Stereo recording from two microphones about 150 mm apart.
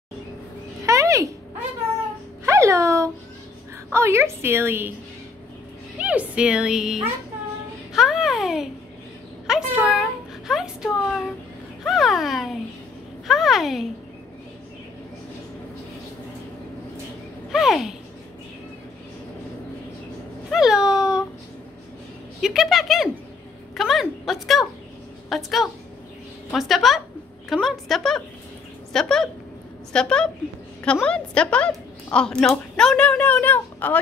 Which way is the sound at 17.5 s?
Centre (ahead or behind).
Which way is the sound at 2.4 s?
20° right (ahead or behind).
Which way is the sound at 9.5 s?
5° right (ahead or behind).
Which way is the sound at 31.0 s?
10° left (ahead or behind).